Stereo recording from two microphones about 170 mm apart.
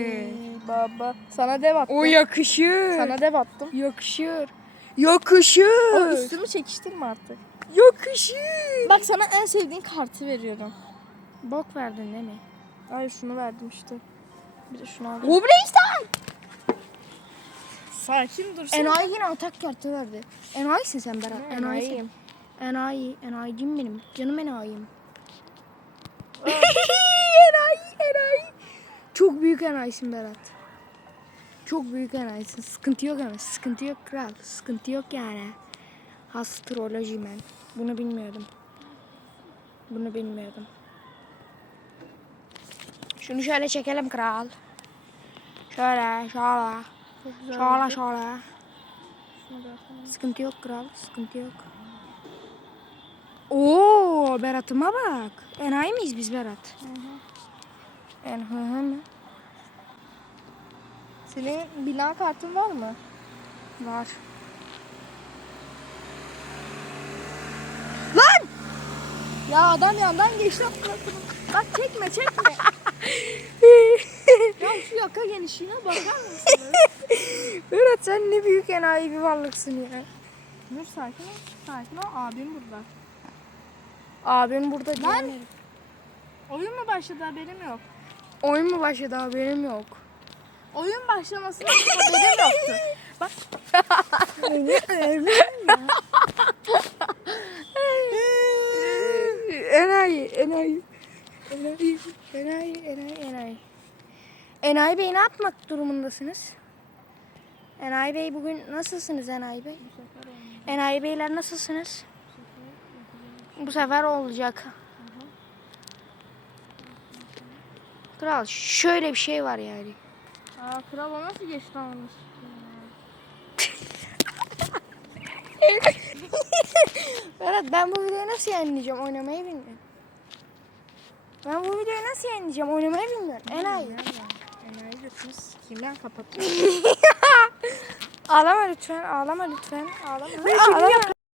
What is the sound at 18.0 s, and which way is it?
Speech, 50° right (ahead or behind).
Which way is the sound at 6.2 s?
20° right (ahead or behind).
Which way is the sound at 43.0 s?
5° left (ahead or behind).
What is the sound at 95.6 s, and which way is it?
Speech, 15° left (ahead or behind).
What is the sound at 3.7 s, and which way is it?
Speech, 10° left (ahead or behind).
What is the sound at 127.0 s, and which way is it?
Speech, 40° right (ahead or behind).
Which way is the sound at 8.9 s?
30° right (ahead or behind).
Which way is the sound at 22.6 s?
10° left (ahead or behind).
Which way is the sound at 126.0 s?
25° left (ahead or behind).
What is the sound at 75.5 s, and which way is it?
Speech, 35° right (ahead or behind).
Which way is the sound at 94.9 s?
55° right (ahead or behind).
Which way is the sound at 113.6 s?
10° left (ahead or behind).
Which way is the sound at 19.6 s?
20° left (ahead or behind).